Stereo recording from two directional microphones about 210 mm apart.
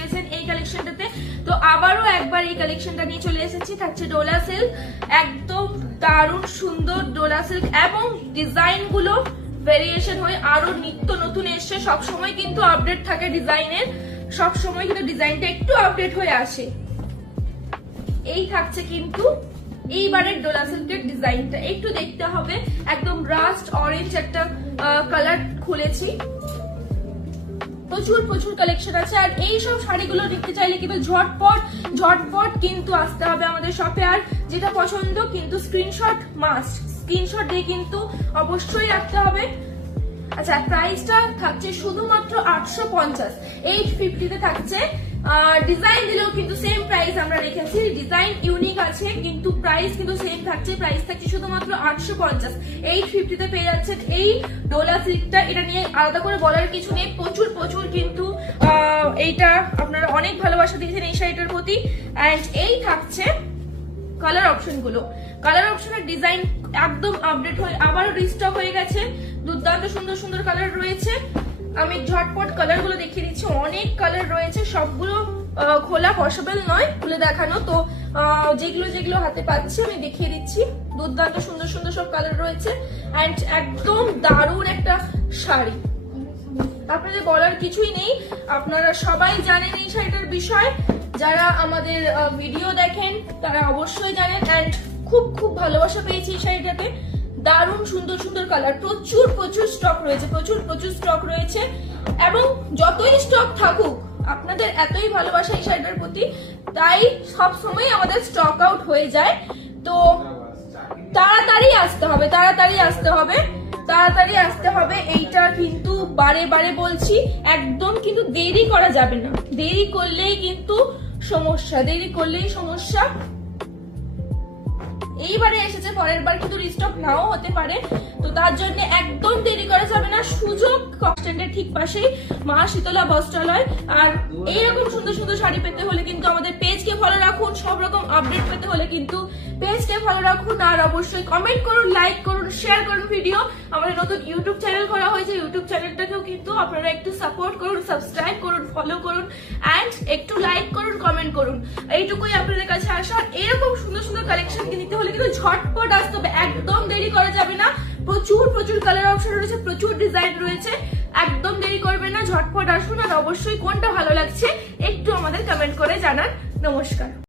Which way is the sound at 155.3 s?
15° left (ahead or behind).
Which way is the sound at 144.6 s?
5° left (ahead or behind).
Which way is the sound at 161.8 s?
5° left (ahead or behind).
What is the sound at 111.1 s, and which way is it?
A woman's voice, 20° left (ahead or behind).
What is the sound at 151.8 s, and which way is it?
A woman's voice, centre (ahead or behind).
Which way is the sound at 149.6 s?
Centre (ahead or behind).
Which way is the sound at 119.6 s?
30° left (ahead or behind).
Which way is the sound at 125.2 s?
20° left (ahead or behind).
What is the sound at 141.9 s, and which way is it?
Speech, 10° left (ahead or behind).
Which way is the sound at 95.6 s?
25° left (ahead or behind).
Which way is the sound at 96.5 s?
25° left (ahead or behind).